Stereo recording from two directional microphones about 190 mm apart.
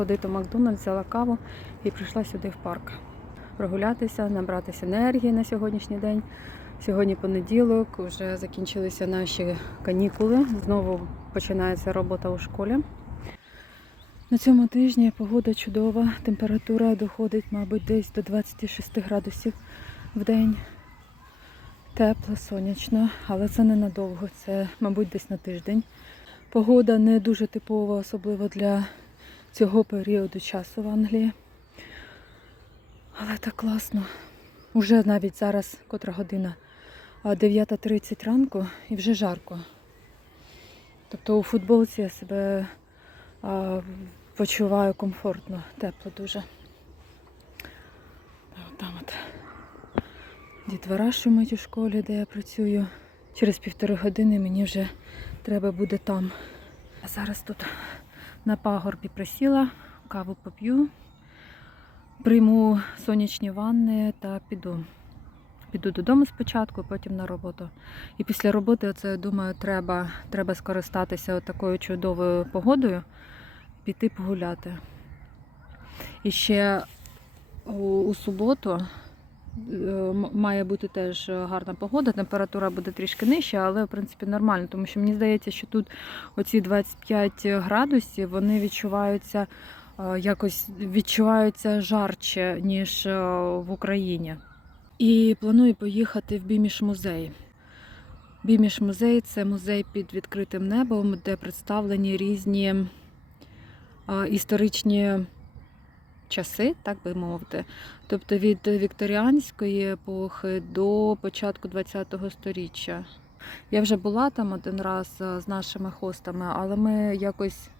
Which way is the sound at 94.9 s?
25° right (ahead or behind).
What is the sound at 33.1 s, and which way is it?
Speech, 10° right (ahead or behind).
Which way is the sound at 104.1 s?
20° right (ahead or behind).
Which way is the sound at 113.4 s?
15° right (ahead or behind).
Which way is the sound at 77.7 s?
30° right (ahead or behind).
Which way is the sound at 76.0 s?
15° right (ahead or behind).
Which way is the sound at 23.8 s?
15° right (ahead or behind).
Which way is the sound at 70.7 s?
15° right (ahead or behind).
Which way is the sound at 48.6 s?
10° right (ahead or behind).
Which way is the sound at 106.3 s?
25° right (ahead or behind).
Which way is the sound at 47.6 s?
15° right (ahead or behind).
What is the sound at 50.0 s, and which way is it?
Speech, 15° right (ahead or behind).